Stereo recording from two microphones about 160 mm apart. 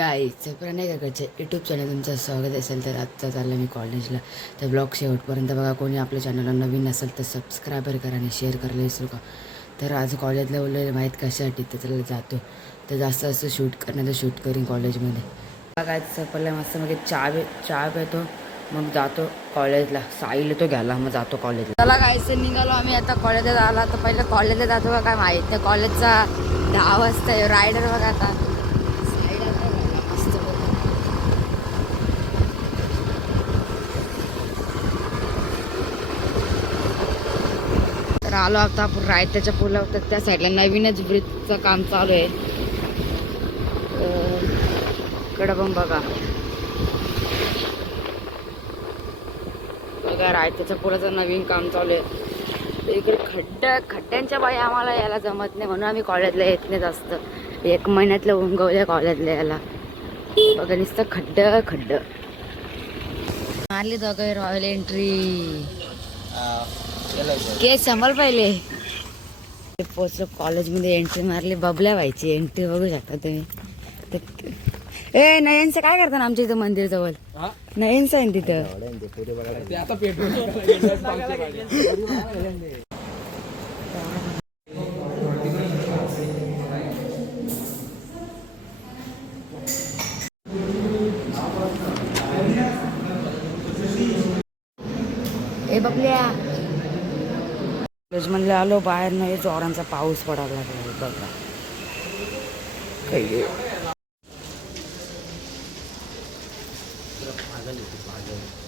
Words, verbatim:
Guys प्रणय काकाच्या YouTube channel तुमचं स्वागत असेल. तर आत्ता चाललं मी कॉलेजला, तर ब्लॉग शेवटपर्यंत बघा. कोणी आपल्या चॅनलला नवीन असेल तर सबस्क्रायबर करा आणि शेअर करायला विसरू का. तर आज कॉलेजला बोललेलं माहीत कशासाठी, तर त्याला जातो तर जास्त असं शूट करणं तर शूट करीन कॉलेजमध्ये. बघा पहिला मस्त मग चहा चहा पितो, मग जातो कॉलेजला. साईल तो घ्यायला मग जातो कॉलेजला. त्याला कायचं निघालो आम्ही आता कॉलेजला जायला. तर पहिलं कॉलेजला जातो का काय माहीत नाही. कॉलेजचा दहा वाजता रायडर बघा. आता तर आलो आता आपण रायत्याच्या पुलावर. तर त्या साईडला नवीनच ब्रिजचं काम चालू आहे. इकडं पण बघा बघा रायत्याच्या पुलाचं नवीन काम चालू आहे. इकडे खड्ड्या खड्ड्यांच्या बाई आम्हाला यायला जमत नाही, म्हणून आम्ही कॉलेजला येत नाही जास्त. एक महिन्यातलं उंगवल्या कॉलेजला यायला. बघा नुसतं खड्ड खड्ड मारली दोघं. रॉयल एंट्री के समोर पहिले पोचलो कॉलेजमध्ये. एंट्री मारली, बबल्या व्हायची एंट्री बघू शकता तुम्ही. ए नयनचं काय करतात आमच्या इथं मंदिर जवळ. नयनचं आहे तिथं. ए बबल्या कॉलेजमधले आलो बाहेर. नाही जोरांचा पाऊस पडायला लागला बघा. काही पागल पागल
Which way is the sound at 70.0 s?
45° left (ahead or behind).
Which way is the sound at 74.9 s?
55° left (ahead or behind).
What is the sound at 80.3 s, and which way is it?
Speech, 50° left (ahead or behind).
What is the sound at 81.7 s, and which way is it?
Speech, 55° left (ahead or behind).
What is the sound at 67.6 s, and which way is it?
Speech, 35° left (ahead or behind).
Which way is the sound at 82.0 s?
35° left (ahead or behind).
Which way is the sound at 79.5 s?
65° left (ahead or behind).